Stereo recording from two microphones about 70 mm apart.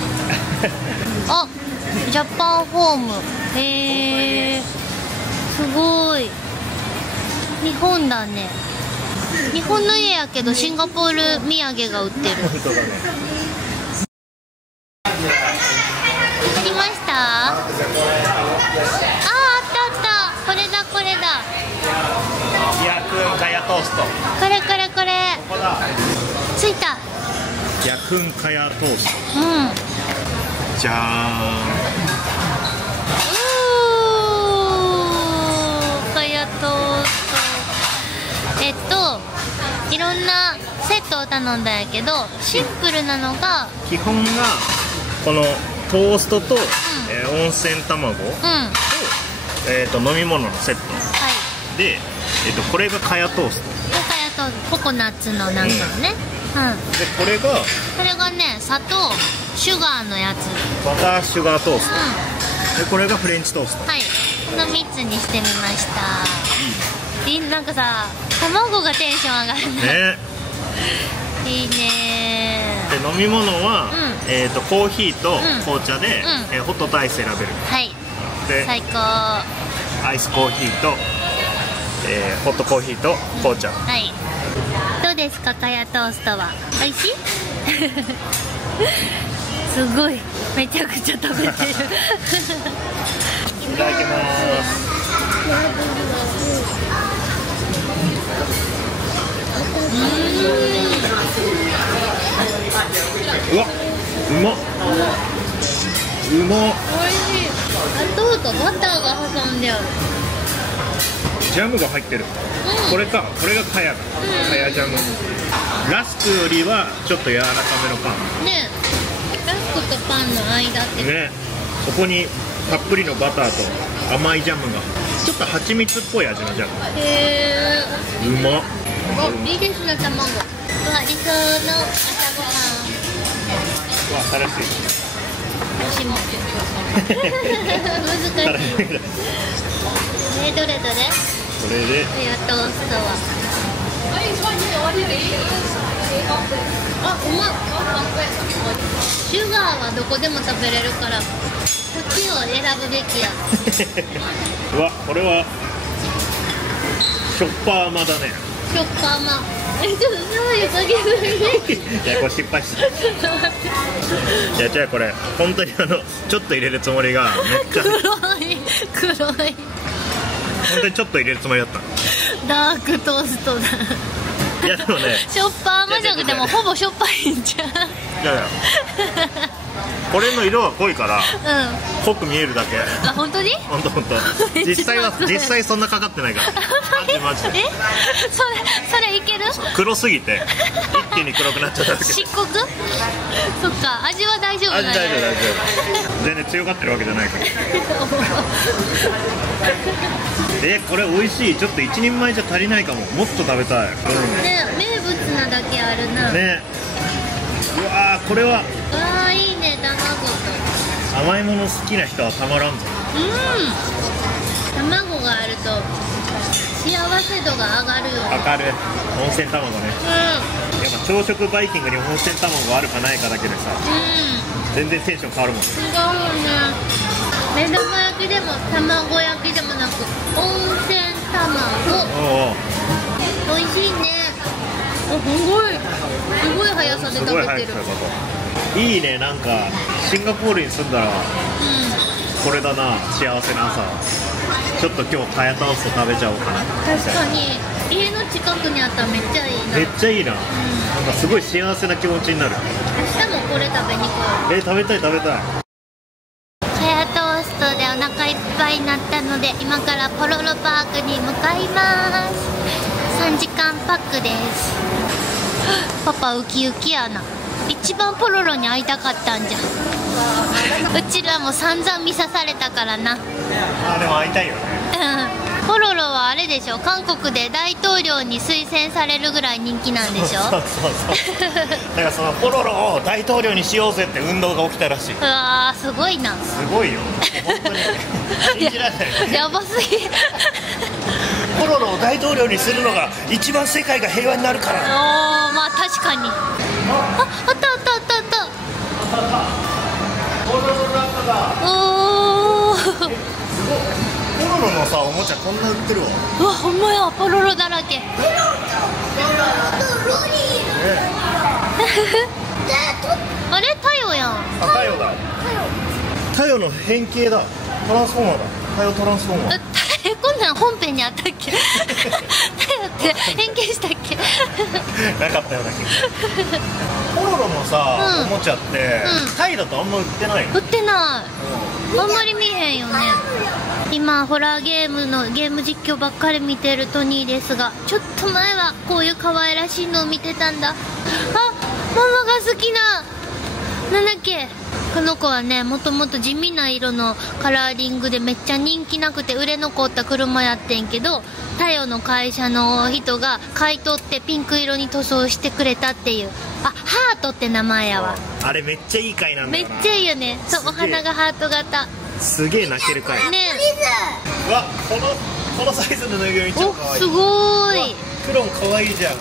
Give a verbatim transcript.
あ、ジャパンホーム。へえ、すごい。日本だね。日本の家やけどシンガポール土産が売ってる。本当だね。ありました？あー、あったあった。これだこれだ。飛躍かやトースト。これこれこれ。ここだ。ついた。ヤクンカヤトースト。うん。じゃーん。おー、カヤトースト。えっといろんなセットを頼んだんやけど、シンプルなのが基本がこのトーストと、うん、えー、温泉卵と、うん、えー、と飲み物のセット、はい、で、えー、とこれがカヤトースト。カヤトースト、ココナッツのなんかのね、うん、うん、でこれがこれがね、砂糖シュガーのやつ、バターシュガートースト、うん、でこれがフレンチトースト。はい、このみっつにしてみました。いいね。なんかさ、卵がテンション上がるね。いいね。で飲み物は、うん、えっとコーヒーと紅茶で、うん、えー、ホットとアイス選べる。はい。で最高。アイスコーヒーと、えー、ホットコーヒーと紅茶。うん、はい。どうですか、カヤトーストは。美味しい？すごい、めちゃくちゃ食べてる。いただきます。うわ、うまっ、うまっ。おいしい。砂糖とバターが挟んである。ジャムが入ってる、うん、これか、これがカヤだ、うん、カヤジャム。ラスクよりはちょっと柔らかめのパンね。ラスクとパンの間ってね。ここにたっぷりのバターと甘いジャムが、ちょっと蜂蜜っぽい味のジャム。へー、うまっ。お、いいですね、卵。うわ、理想の朝ごはん。うわ、新しい。私も。難しい。え、どれどれ。これで。カヤトーストは。あ、うまっ。シュガーはどこでも食べれるから。こっちを選ぶべきや。うわ、これは。しょっぱ甘だね。しょっぱ甘。え、ちょっと醤油かけすぎ。いや、これ失敗した。いや、じゃあこれ本当にあのちょっと入れるつもりがめっちゃ黒い黒い。本当にちょっと入れるつもりだった。ダークトーストだ。いやでもね、しょっぱ甘じゃなくてもほぼしょっぱいんじゃん。いやいや。これの色が濃いから、うん、濃く見えるだけ。あ、本当に？本当本当。実際は実際そんなかかってないから。マジマジで。え？それそれいける？黒すぎて一気に黒くなっちゃっただけ。漆黒？ そっか、味は大丈夫なんや。味大丈夫大丈夫。全然強がってるわけじゃないから。え、これ美味しい。ちょっと一人前じゃ足りないかも。もっと食べたい。うん、ね、名物なだけあるな。ね。うわー、これは。ああ、いいね、卵と。甘いもの好きな人はたまらんぞ。うん。卵があると幸せ度が上がるよね。上がる。温泉卵ね。うん。やっぱ朝食バイキングに温泉卵があるかないかだけでさ。うん。全然テンション変わるもん。違うよね。目玉焼きでも卵焼きでもなく温泉卵。おお。美味しいね。すごいすごい速さで食べてる。いいね、なんかシンガポールに住んだら、うん、これだな、幸せな朝。ちょっと今日カヤトースト食べちゃおうかな。確かに家の近くにあったらめっちゃいいな。めっちゃいいな、うん、なんかすごい幸せな気持ちになる。明日もこれ食べに行こう。え、食べたい食べたい。カヤトーストでお腹いっぱいになったので、今からポロロパークに向かいます。さんじかんパックです。パパウキウキやな。一番ポロロに会いたかったんじゃ。うちらも散々見刺されたからな。あ、でも会いたいよね。うん。ポロロはあれでしょ、韓国で大統領に推薦されるぐらい人気なんでしょ。そうそうそうだからそのポロロを大統領にしようぜって運動が起きたらしい。うわー、すごいな。すごいよ本当に信じられないやばすぎポロロを大統領にするのが一番世界が平和になるから。おー、まあ確かに。あ、あったあったあったあった。おお。すごい。ポロロのさ、おもちゃこんな売ってるわ。うわ、ほんまや、ポロロだらけ。ポロロとロリー。あれ、タヨやん。あ、タヨだ。タヨの変形だ。トランスフォーマーだ。タヨトランスフォーマー。え、こんなん本編にあったっけ？タヨって変形したっけ？なかったような気が。ポロロのさ、うん、おもちゃって、うん、タイだとあんま売ってない。売ってない。うん、あんまり見えへんよね。今ホラーゲームのゲーム実況ばっかり見てるトニーですが、ちょっと前はこういう可愛らしいのを見てたんだ。あ、ママが好きな、なんだっけ、この子はね、もともと地味な色のカラーリングでめっちゃ人気なくて売れ残った車やってんけど、タヨの会社の人が買い取ってピンク色に塗装してくれたっていう。あ、ハートって名前やわ。あれめっちゃいい回なんだよな。めっちゃいいよね。そう、お花がハート型。すげえ泣ける回ね。うわ、このこのサイズのぬいぐるみ超かわいい。お、すごーい。クロンかわいいじゃん。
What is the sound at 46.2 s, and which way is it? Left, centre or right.
Speech, centre.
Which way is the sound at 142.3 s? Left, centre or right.
Centre.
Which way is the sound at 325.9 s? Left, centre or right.
Centre.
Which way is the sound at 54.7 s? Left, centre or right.
Centre.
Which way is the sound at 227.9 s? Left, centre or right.
Left.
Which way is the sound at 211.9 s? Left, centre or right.
Right.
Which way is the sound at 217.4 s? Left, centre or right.
Left.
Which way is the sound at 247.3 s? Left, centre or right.
Centre.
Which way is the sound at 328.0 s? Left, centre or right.
Centre.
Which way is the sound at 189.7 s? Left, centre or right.
Centre.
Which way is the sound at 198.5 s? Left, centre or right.
Left.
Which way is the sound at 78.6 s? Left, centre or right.
Centre.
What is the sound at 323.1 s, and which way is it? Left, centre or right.
Speech, centre.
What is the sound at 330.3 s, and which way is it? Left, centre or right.
Speech, centre.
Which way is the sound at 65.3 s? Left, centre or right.
Centre.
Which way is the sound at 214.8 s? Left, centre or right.
Left.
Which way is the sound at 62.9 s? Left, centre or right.
Left.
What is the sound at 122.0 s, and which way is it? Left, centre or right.
Speech, centre.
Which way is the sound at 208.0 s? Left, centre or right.
Right.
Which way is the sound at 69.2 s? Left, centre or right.
Centre.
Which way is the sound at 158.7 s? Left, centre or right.
Centre.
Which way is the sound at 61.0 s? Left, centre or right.
Centre.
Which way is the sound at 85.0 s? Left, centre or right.
Right.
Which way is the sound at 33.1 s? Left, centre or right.
Centre.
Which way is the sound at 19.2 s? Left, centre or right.
Centre.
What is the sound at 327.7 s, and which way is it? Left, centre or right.
Speech, centre.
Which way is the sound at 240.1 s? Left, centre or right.
Right.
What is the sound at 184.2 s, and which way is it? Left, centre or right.
Speech, left.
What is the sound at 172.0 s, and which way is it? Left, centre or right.
Speech, centre.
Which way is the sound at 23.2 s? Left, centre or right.
Centre.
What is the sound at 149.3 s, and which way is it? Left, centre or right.
Speech, centre.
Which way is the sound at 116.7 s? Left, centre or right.
Centre.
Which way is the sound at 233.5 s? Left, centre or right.
Left.